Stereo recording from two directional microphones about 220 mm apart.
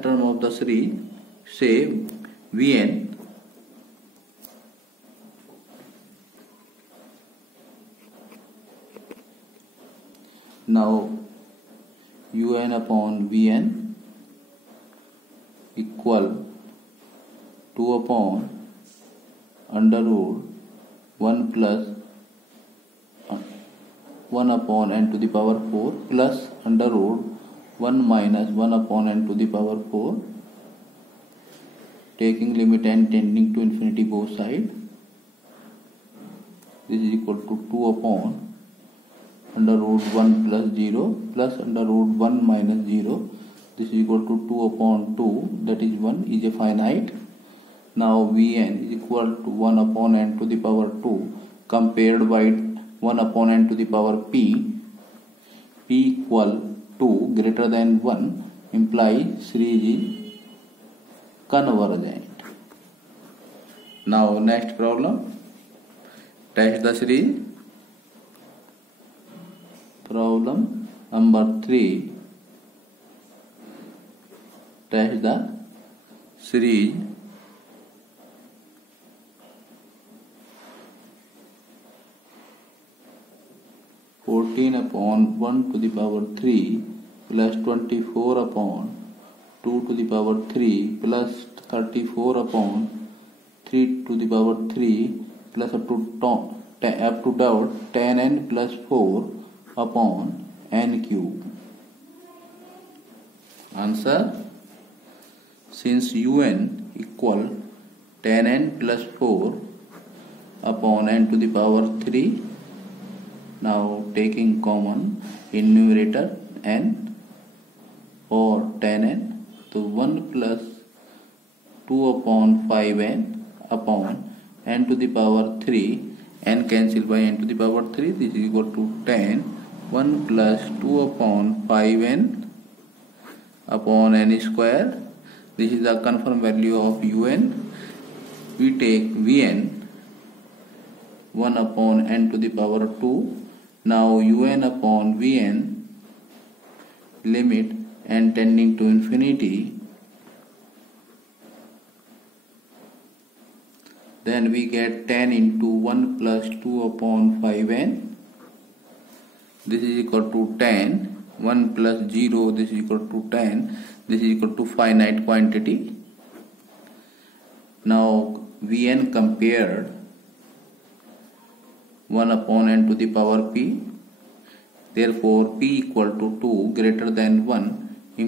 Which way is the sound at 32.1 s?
25° right (ahead or behind).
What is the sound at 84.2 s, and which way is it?
A man's voice, 20° right (ahead or behind).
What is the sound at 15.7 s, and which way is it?
Speech, 25° right (ahead or behind).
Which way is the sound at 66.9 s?
45° right (ahead or behind).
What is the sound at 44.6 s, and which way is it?
A man's voice, 25° right (ahead or behind).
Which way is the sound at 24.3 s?
25° right (ahead or behind).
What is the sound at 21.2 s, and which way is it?
Speech, 25° right (ahead or behind).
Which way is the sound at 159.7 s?
50° right (ahead or behind).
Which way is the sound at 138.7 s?
50° right (ahead or behind).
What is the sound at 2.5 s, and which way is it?
A man's voice, 50° right (ahead or behind).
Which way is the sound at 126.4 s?
45° right (ahead or behind).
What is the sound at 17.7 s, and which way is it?
Speech, 25° right (ahead or behind).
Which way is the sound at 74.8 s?
25° right (ahead or behind).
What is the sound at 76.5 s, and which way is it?
A man's voice, 50° right (ahead or behind).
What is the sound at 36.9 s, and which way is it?
Speech, 25° right (ahead or behind).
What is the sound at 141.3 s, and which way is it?
A man's voice, 40° right (ahead or behind).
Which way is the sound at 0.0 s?
50° right (ahead or behind).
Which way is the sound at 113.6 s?
40° right (ahead or behind).